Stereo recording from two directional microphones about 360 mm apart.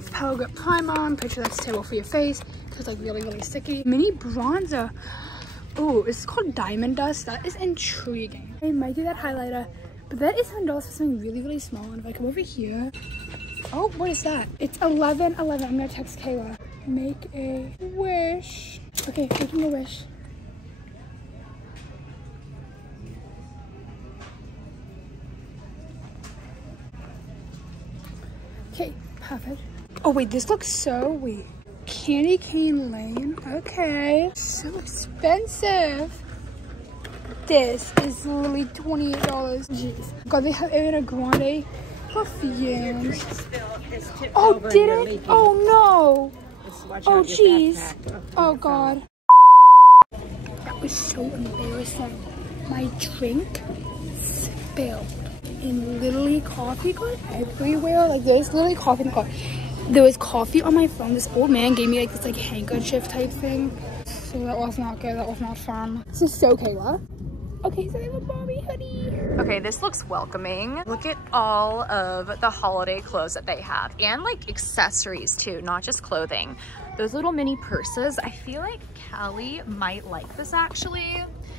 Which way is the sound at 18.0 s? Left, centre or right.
Centre.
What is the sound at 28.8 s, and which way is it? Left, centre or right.
Speech, centre.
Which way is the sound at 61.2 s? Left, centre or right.
Centre.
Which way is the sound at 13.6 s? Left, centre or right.
Centre.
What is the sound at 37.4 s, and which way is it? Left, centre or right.
A woman's voice, centre.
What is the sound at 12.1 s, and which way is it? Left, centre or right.
Speech, left.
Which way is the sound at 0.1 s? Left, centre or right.
Centre.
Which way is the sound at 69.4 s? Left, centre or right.
Centre.